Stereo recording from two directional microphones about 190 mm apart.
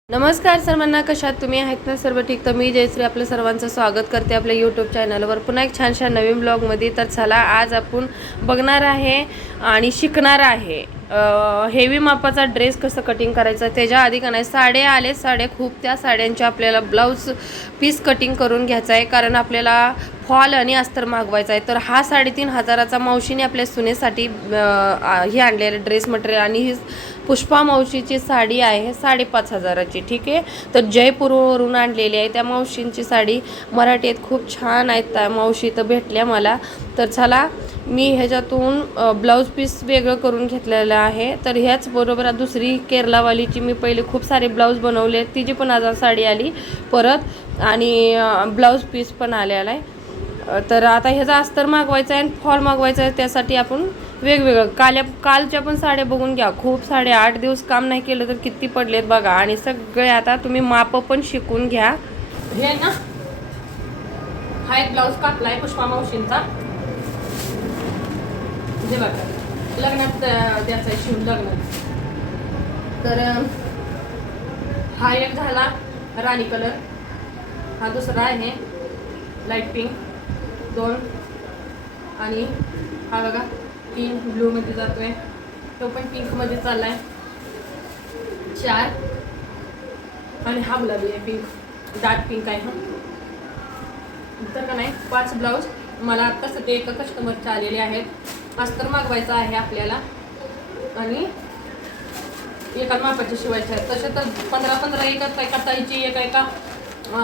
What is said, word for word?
नमस्कार सर्वांना, कशात तुम्ही आहेत ना सर्व ठीक. तर मी जयश्री आपलं सर्वांचं स्वागत करते आपल्या यूट्यूब चॅनलवर पुन्हा एक छानशा नवीन ब्लॉगमध्ये. तर चला आज आपण बघणार आहे आणि शिकणार आहे हेवी मापाचा ड्रेस कसं कटिंग करायचं. त्याच्या आधी का नाही साड्या आले साड्या खूप, त्या साड्यांच्या आपल्याला ब्लाऊज पीस कटिंग करून घ्यायचा आहे, कारण आपल्याला फॉल आणि अस्तर मागवायचा आहे. तर हा साडेतीन हजाराचा मावशीने आपल्या सुनेसाठी हे आणलेले ड्रेस मटेरियल, आणि ही पुष्पा मावशीची साडी आहे साडेपाच हजाराची. ठीक आहे, तर जयपूरवरून आणलेली आहे. त्या मावशींची साडी मराठीत खूप छान आहेत, त्या मावशी तर भेटल्या मला. तर चला मी ह्याच्यातून ब्लाऊज पीस वेगळं करून घेतलेलं आहे. तर ह्याच बरोबर दुसरी केरलावालीची मी पहिले खूप सारे ब्लाऊज बनवले, तिची पण आज साडी आली परत आणि ब्लाऊज पीस पण आलेला आहे. तर आता ह्याचा अस्तर मागवायचा आहे आणि फॉल मागवायचा आहे, त्यासाठी आपण वेगवेगळं काल्या कालच्या पण साड्या बघून घ्या. खूप साड्या, आठ दिवस काम नाही केलं तर किती पडलेत बघा. आणि सगळे आता तुम्ही माप पण शिकून घ्या. हे ना हा एक ब्लाऊज कापलाय पुष्पा मावशींचा, जे बघा लग्नात द्यायचा आहे शिवून लग्नात. तर हा एक झाला राणी कलर, हा दुसरा आहे लाईट पिंक दोन, आणि हा बघा तीन ब्लूमध्ये जातोय, तो पण पिंकमध्ये चाललाय चार, आणि हा गुलाबी आहे पिंक, डार्क पिंक आहे. हा तर का नाही पाच ब्लाऊज मला आत्ता सध्या एका कस्टमरचे आलेले आहेत. अस्तर मागवायचं आहे आपल्याला आणि एका मापाचे शिवायचे आहेत. तसे तर पंधरा पंधरा एका एका ताईची एका एका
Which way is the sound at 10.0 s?
5° right (ahead or behind).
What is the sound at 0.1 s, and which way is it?
A woman's voice, 10° right (ahead or behind).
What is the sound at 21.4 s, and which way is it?
A woman's voice, centre (ahead or behind).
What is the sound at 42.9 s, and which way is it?
A woman's voice, 5° right (ahead or behind).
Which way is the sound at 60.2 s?
35° left (ahead or behind).